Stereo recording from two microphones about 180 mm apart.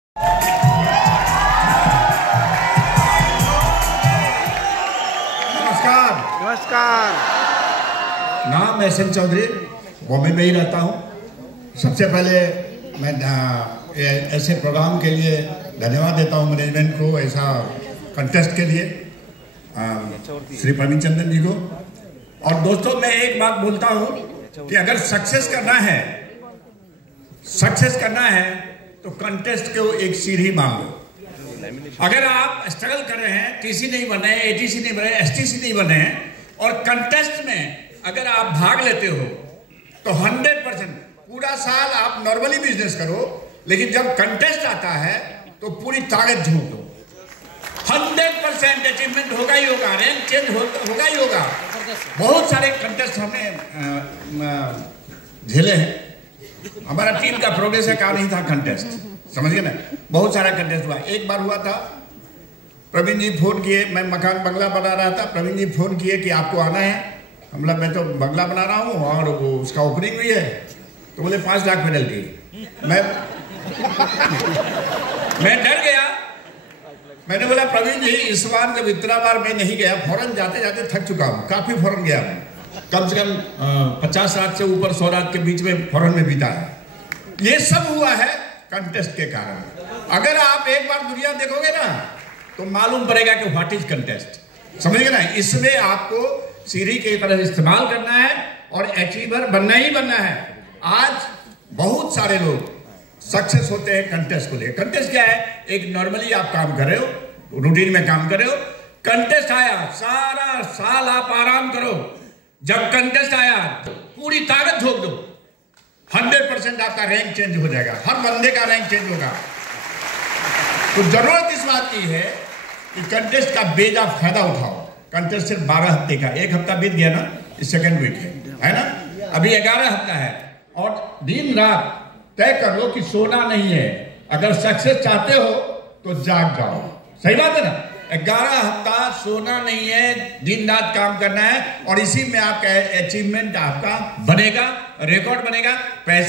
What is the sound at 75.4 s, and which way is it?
A man's voice, 60° left (ahead or behind).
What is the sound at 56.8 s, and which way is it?
A man's voice, 55° left (ahead or behind).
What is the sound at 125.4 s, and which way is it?
Speech, 55° left (ahead or behind).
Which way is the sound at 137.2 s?
55° left (ahead or behind).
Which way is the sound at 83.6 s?
55° left (ahead or behind).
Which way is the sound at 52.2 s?
60° left (ahead or behind).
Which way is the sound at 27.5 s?
55° left (ahead or behind).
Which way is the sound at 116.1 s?
60° left (ahead or behind).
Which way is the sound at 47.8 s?
55° left (ahead or behind).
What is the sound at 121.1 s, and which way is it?
A man's voice, 55° left (ahead or behind).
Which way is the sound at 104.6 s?
60° left (ahead or behind).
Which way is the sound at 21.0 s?
55° left (ahead or behind).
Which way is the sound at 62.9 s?
55° left (ahead or behind).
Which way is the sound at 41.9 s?
55° left (ahead or behind).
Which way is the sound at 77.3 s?
55° left (ahead or behind).